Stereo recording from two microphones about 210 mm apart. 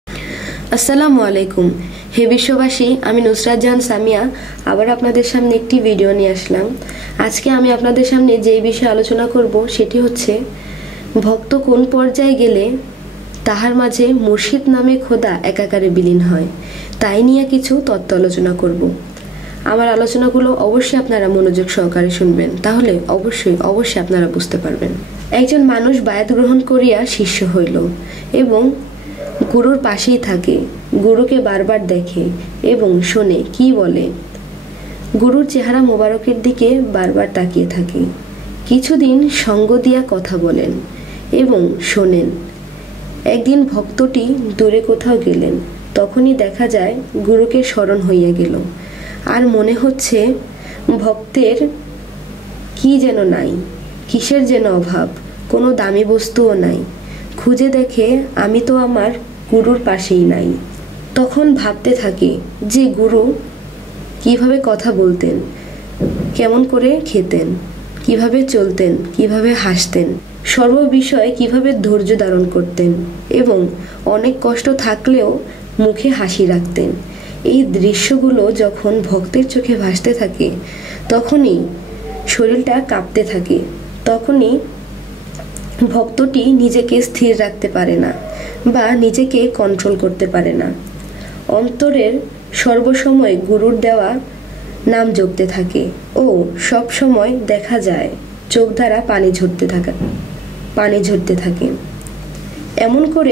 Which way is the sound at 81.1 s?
65° right (ahead or behind).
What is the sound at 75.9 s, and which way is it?
Speech, centre (ahead or behind).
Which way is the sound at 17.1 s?
Centre (ahead or behind).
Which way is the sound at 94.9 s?
Centre (ahead or behind).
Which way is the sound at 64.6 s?
75° right (ahead or behind).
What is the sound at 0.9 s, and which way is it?
A woman's voice, 60° right (ahead or behind).